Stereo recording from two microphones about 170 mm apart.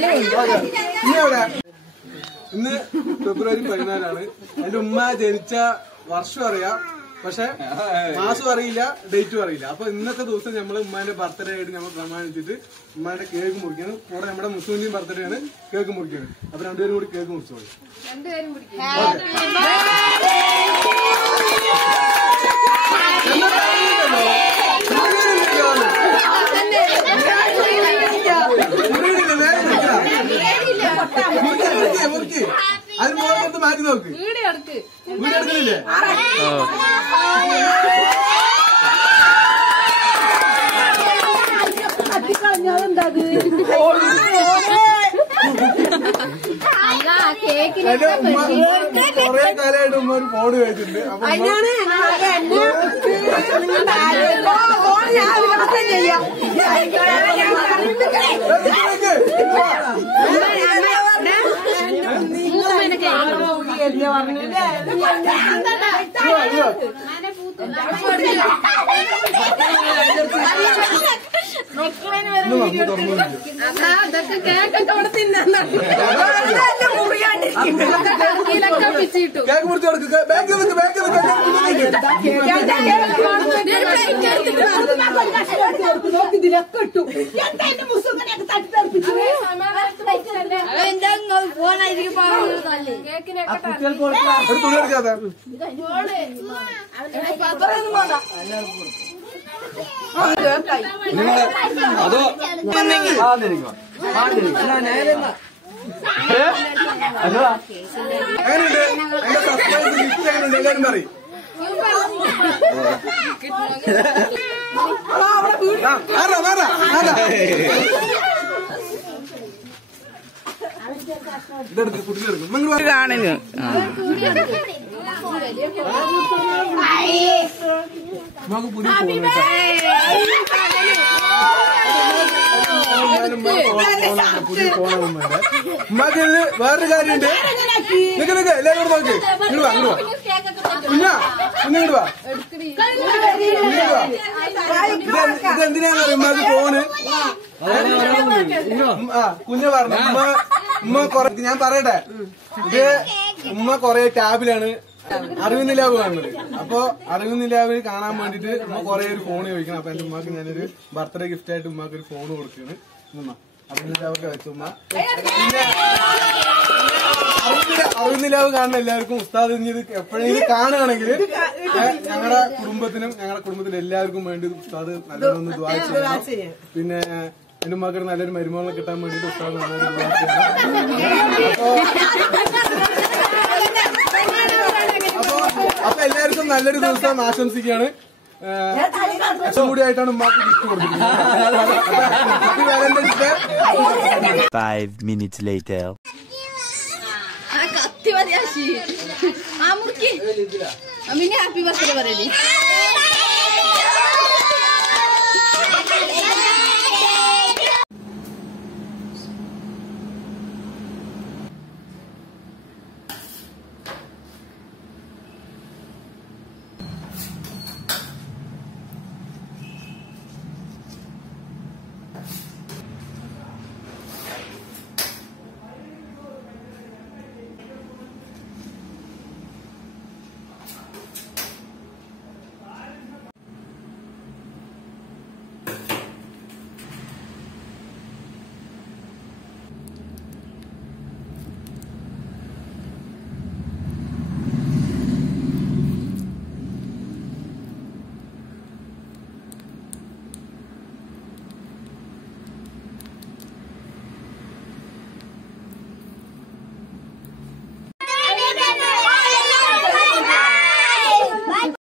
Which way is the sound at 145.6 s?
10° right (ahead or behind).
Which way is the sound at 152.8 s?
10° right (ahead or behind).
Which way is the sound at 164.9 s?
35° left (ahead or behind).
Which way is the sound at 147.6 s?
60° right (ahead or behind).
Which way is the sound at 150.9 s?
5° right (ahead or behind).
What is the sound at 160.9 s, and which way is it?
Speech, 10° right (ahead or behind).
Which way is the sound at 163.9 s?
60° right (ahead or behind).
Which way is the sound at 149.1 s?
Centre (ahead or behind).